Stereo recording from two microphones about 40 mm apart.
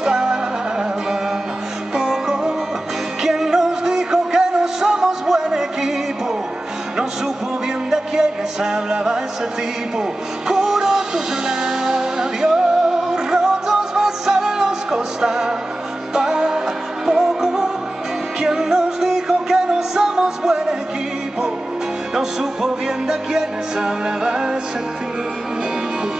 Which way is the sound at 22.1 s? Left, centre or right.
Centre.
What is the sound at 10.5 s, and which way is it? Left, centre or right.
Music, centre.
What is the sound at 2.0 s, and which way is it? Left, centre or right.
Music, centre.